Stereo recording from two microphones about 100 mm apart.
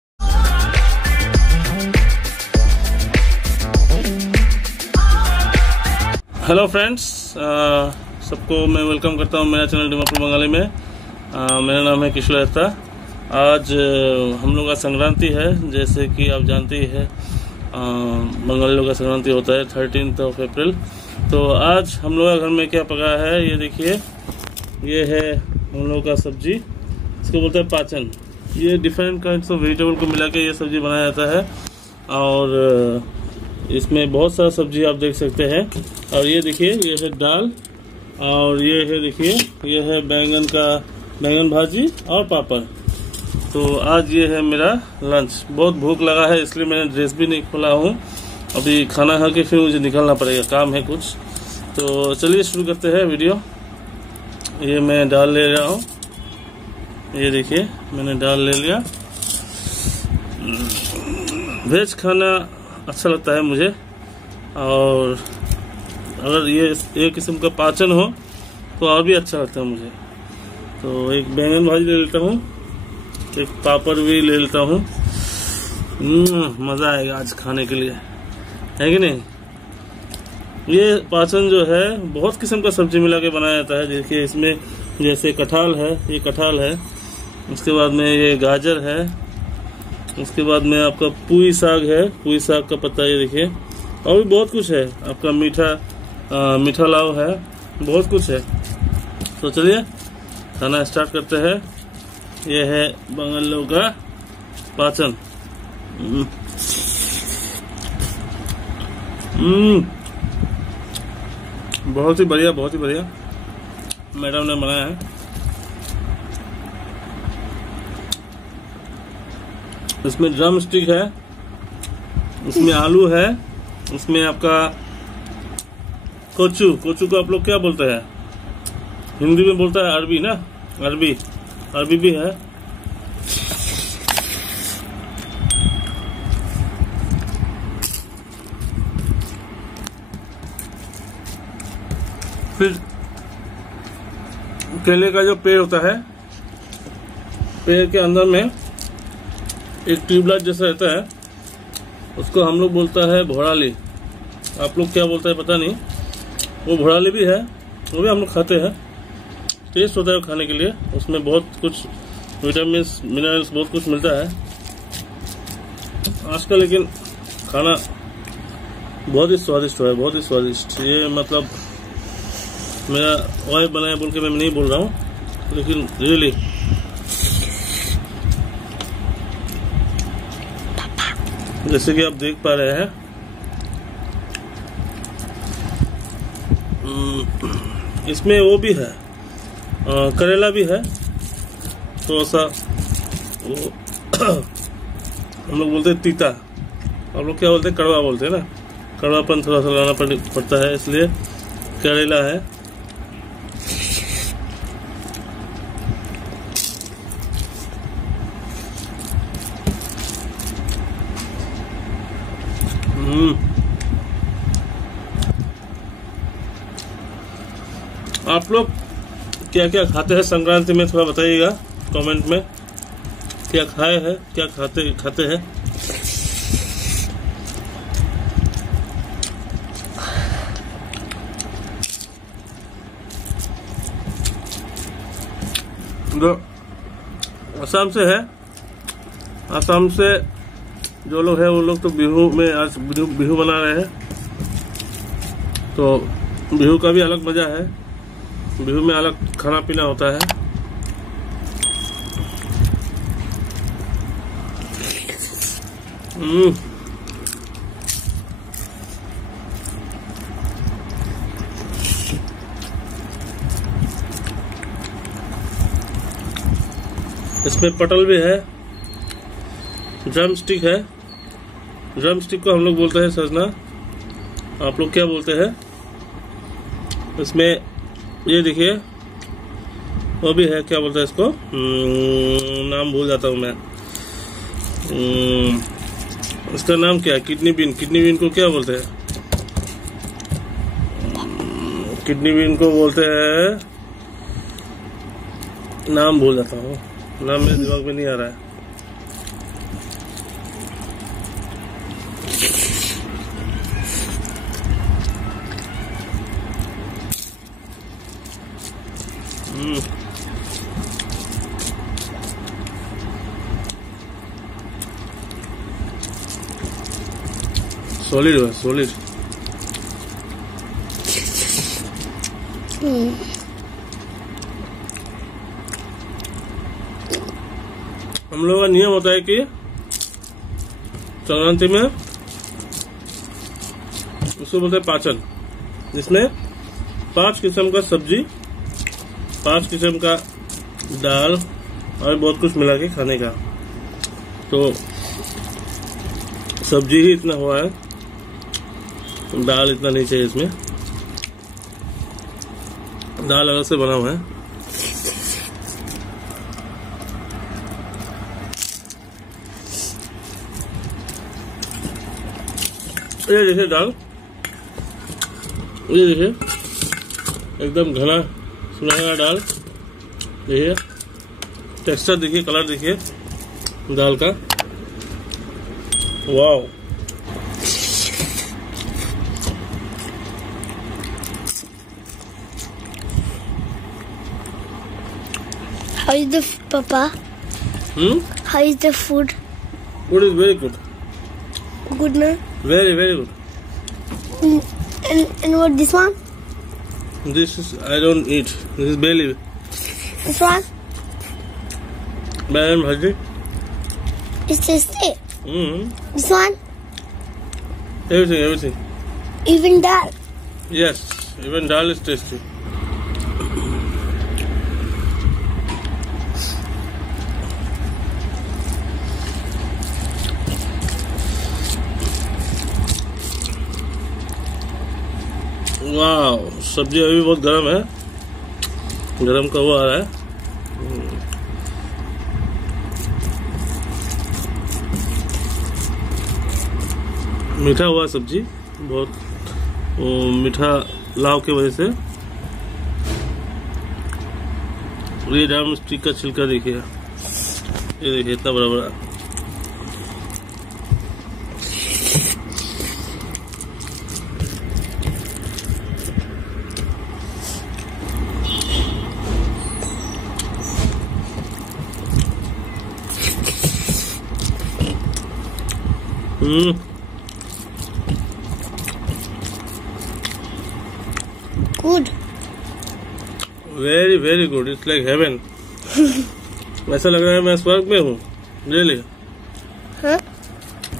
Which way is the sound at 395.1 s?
5° left (ahead or behind).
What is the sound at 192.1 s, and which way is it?
Speech, centre (ahead or behind).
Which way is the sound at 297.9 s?
20° left (ahead or behind).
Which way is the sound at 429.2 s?
15° left (ahead or behind).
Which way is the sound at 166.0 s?
20° left (ahead or behind).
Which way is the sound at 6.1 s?
Centre (ahead or behind).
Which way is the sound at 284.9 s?
Centre (ahead or behind).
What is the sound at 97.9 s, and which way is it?
Speech, 30° right (ahead or behind).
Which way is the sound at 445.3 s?
10° right (ahead or behind).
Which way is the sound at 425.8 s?
Centre (ahead or behind).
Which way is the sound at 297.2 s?
15° left (ahead or behind).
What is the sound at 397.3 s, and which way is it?
Speech, 15° left (ahead or behind).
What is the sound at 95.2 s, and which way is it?
Speech, 15° right (ahead or behind).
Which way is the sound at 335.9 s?
30° left (ahead or behind).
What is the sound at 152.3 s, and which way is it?
Speech, 35° left (ahead or behind).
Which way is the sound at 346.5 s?
20° left (ahead or behind).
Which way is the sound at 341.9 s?
25° left (ahead or behind).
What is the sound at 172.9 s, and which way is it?
A man's voice, 10° left (ahead or behind).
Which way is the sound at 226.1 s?
Centre (ahead or behind).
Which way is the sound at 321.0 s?
5° right (ahead or behind).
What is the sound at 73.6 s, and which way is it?
Speech, centre (ahead or behind).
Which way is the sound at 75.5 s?
25° right (ahead or behind).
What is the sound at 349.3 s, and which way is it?
Speech, 15° left (ahead or behind).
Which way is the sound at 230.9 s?
15° left (ahead or behind).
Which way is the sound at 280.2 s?
Centre (ahead or behind).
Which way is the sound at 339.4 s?
20° left (ahead or behind).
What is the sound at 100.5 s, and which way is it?
Speech, 5° right (ahead or behind).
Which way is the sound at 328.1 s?
20° left (ahead or behind).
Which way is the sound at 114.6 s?
15° left (ahead or behind).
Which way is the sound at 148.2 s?
5° left (ahead or behind).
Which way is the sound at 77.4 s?
20° right (ahead or behind).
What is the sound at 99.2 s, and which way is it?
Vehicle, 10° right (ahead or behind).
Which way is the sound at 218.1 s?
5° right (ahead or behind).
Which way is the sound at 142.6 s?
Centre (ahead or behind).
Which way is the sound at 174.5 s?
15° right (ahead or behind).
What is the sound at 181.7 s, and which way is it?
Speech, centre (ahead or behind).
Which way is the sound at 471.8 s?
25° right (ahead or behind).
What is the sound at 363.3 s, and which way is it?
Speech, 30° left (ahead or behind).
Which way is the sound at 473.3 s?
15° left (ahead or behind).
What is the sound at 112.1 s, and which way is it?
Speech, 10° right (ahead or behind).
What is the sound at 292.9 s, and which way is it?
Mantra, 20° left (ahead or behind).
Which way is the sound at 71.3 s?
30° left (ahead or behind).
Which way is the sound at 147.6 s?
30° left (ahead or behind).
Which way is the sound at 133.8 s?
Centre (ahead or behind).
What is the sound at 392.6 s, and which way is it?
Speech, 25° left (ahead or behind).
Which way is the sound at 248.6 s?
20° left (ahead or behind).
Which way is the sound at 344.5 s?
15° left (ahead or behind).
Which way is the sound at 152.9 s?
20° left (ahead or behind).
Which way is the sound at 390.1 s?
30° left (ahead or behind).